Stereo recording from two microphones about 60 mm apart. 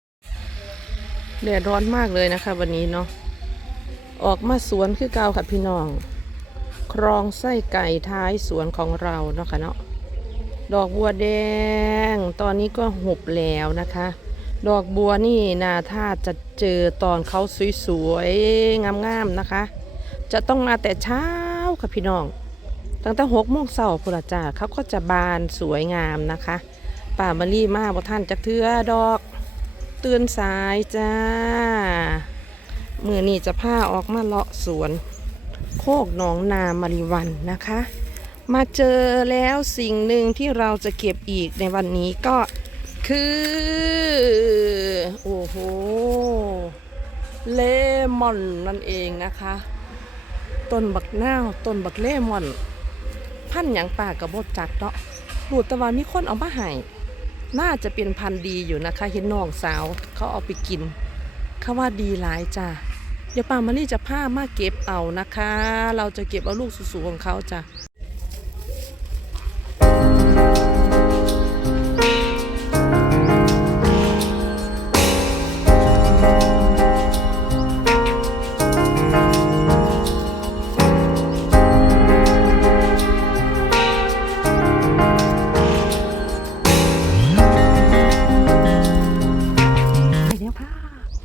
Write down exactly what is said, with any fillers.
แดดร้อนมากเลยนะคะวันนี้เนาะออกมาสวนคือเก่าค่ะพี่น้องคลองไส้ไก่ท้ายสวนของเราเนาะค่ะเนาะดอกบัวแดงตอนนี้ก็หุบแล้วนะคะดอกบัวนี่นาถ้าจะเจอตอนเขาสวยๆงามๆนะคะจะต้องมาแต่เช้าค่ะพี่น้องตั้งแต่หกโมงเช้าพุ่นละจ้าเขาก็จะบานสวยงามนะคะป่ามะลิมาบ่ท่านจักเทื่อดอกตื่นสายจ้ามือนี่จะพาออกมาเลาะสวนโคกหนองนามาริวันนะคะมาเจอแล้วสิ่งหนึ่งที่เราจะเก็บอีกในวันนี้ก็คือโอ้โหเลมอนนั่นเองนะคะต้นบักนาวต้นบักเลมอนพันธุ์หยังป่ากับบดจัดเนาะดูแต่ว่ามีคนเอามาให้น่าจะเป็นพันธุ์ดีอยู่นะคะเห็นน้องสาวเขาเอาไปกินเขาว่าดีหลายจ้ะเดี๋ยวป่ามะลิจะพามาเก็บเอานะคะเราจะเก็บเอาลูกสูงๆของเขาจ้ะ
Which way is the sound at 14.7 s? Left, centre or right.
Left.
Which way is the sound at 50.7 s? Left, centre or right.
Right.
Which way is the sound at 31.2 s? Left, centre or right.
Centre.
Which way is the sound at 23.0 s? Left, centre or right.
Left.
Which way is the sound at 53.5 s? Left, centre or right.
Right.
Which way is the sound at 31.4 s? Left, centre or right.
Left.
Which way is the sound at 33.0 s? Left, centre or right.
Centre.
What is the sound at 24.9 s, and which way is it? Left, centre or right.
Speech, centre.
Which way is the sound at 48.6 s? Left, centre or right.
Right.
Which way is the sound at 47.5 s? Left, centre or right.
Right.